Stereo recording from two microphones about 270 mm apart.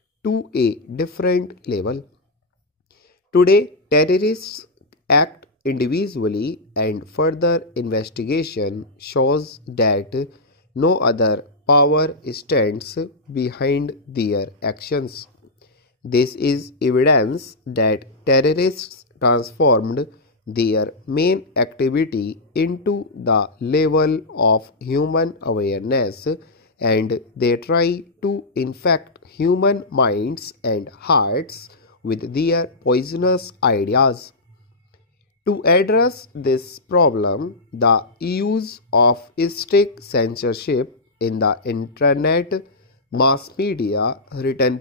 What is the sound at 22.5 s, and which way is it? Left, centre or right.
Speech, left.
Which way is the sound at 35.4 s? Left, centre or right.
Left.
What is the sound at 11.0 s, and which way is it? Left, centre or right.
Speech, left.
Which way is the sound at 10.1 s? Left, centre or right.
Left.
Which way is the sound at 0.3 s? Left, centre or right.
Left.